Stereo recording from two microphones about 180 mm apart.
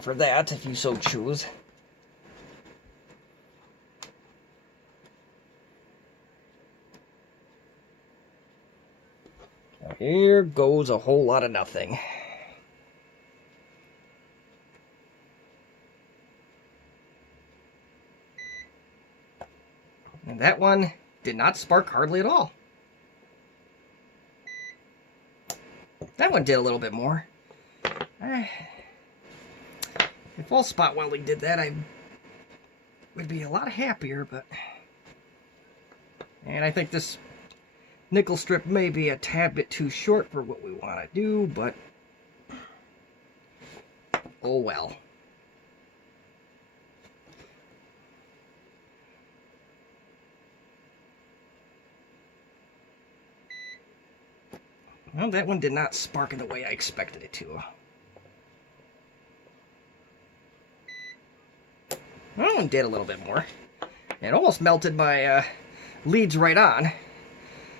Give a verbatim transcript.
for that if you so choose. Now here goes a whole lot of nothing. And that one did not spark hardly at all. That one did a little bit more. Uh, if all spot welding did that, I would be a lot happier, but... And I think this nickel strip may be a tad bit too short for what we want to do, but... Oh well. Well, that one did not spark in the way I expected it to. That one did a little bit more. It almost melted my uh, leads right on.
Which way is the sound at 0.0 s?
25° left (ahead or behind).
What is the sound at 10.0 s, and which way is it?
Speech, 30° left (ahead or behind).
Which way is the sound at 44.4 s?
75° left (ahead or behind).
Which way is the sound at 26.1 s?
70° left (ahead or behind).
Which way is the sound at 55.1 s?
70° left (ahead or behind).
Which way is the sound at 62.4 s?
80° left.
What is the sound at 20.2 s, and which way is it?
Speech, 65° left (ahead or behind).